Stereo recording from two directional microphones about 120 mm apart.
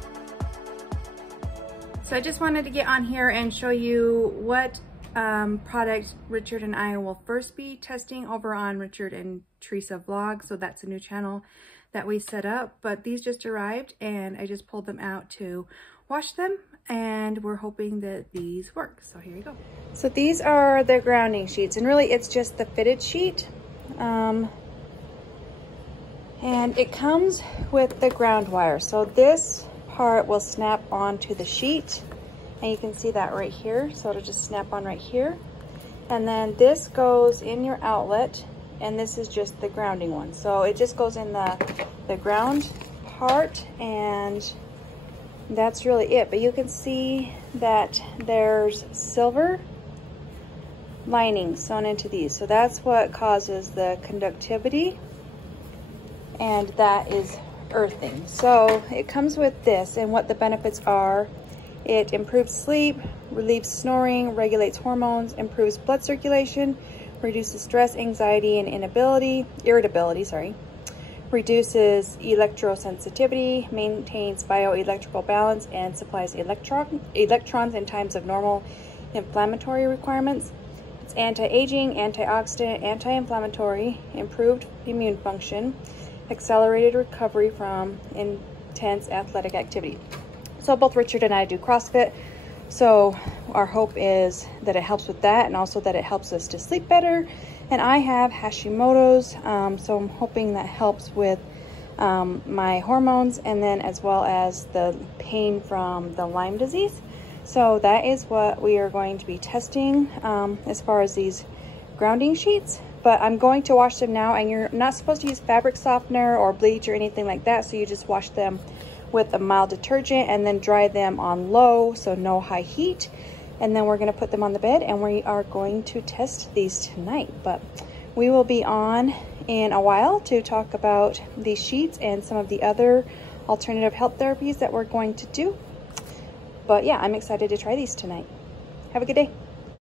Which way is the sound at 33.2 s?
5° left (ahead or behind).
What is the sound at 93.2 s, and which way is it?
A woman's voice, 25° left (ahead or behind).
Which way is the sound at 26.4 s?
45° left (ahead or behind).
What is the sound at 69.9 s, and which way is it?
A woman's voice, 20° left (ahead or behind).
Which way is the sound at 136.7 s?
20° left (ahead or behind).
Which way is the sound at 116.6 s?
20° left (ahead or behind).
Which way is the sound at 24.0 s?
20° left (ahead or behind).